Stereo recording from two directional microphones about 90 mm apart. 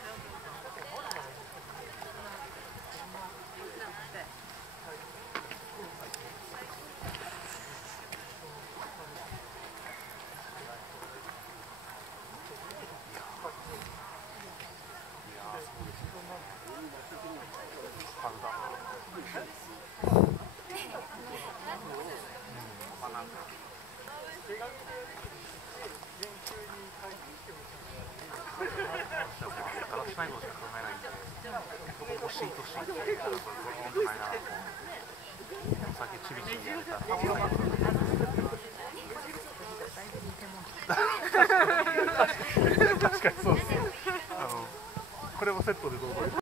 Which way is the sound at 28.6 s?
15° left (ahead or behind).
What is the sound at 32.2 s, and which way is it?
Speech, 15° left (ahead or behind).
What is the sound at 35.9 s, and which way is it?
Speech, 15° left (ahead or behind).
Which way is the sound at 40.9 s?
15° left (ahead or behind).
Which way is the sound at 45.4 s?
20° left (ahead or behind).